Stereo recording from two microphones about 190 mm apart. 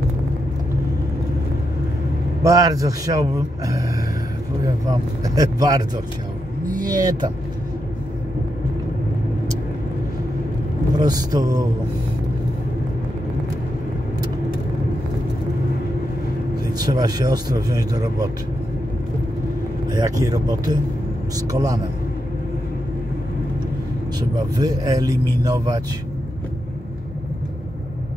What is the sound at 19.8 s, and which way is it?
Speech, 15° right (ahead or behind).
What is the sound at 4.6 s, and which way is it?
Speech, 20° right (ahead or behind).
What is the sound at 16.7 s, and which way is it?
Speech, 20° right (ahead or behind).